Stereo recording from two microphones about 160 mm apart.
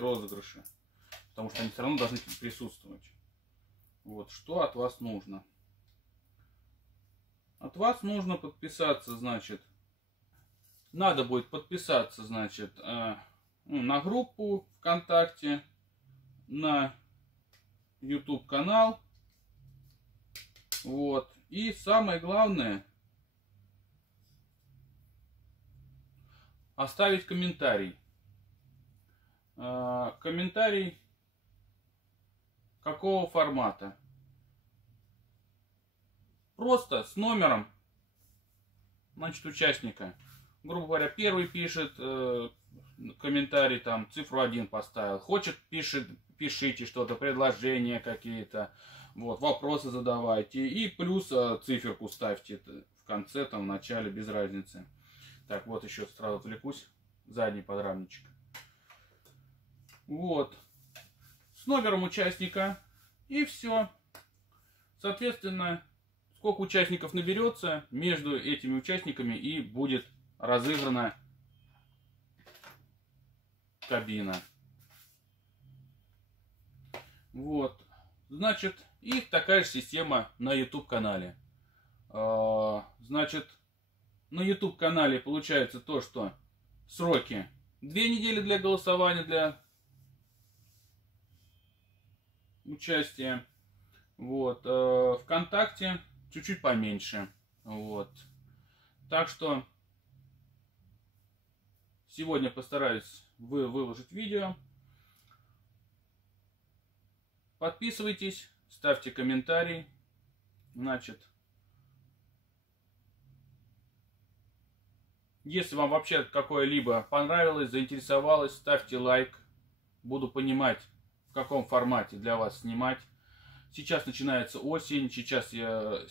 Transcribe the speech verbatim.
розыгрыши, потому что они все равно должны присутствовать. Вот, что от вас нужно? От вас нужно подписаться, значит, надо будет подписаться, значит, э, на группу ВКонтакте, на YouTube канал. Вот. И самое главное, оставить комментарий. Э, комментарий какого формата? Просто с номером, значит, участника. Грубо говоря, первый пишет э, комментарий, там, цифру один поставил. Хочет, пишет, пишите что-то, предложения какие-то, вот, вопросы задавайте. И плюс э, циферку ставьте в конце, там, в начале, без разницы. Так, вот еще сразу отвлекусь. Задний подрамничек. Вот. С номером участника. И все. Соответственно, сколько участников наберется, между этими участниками и будет разыграна кабина. Вот. Значит, и такая же система на YouTube канале. Значит, на YouTube канале получается то, что сроки две недели для голосования, для участия. Вот. ВКонтакте чуть-чуть поменьше. Вот. Так что сегодня постараюсь вы, выложить видео. Подписывайтесь, ставьте комментарий. Значит, если вам вообще какое-либо понравилось, заинтересовалось, ставьте лайк. Буду понимать, в каком формате для вас снимать. Сейчас начинается осень, сейчас я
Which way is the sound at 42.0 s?
35° left (ahead or behind).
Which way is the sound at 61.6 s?
30° left (ahead or behind).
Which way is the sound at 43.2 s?
35° left (ahead or behind).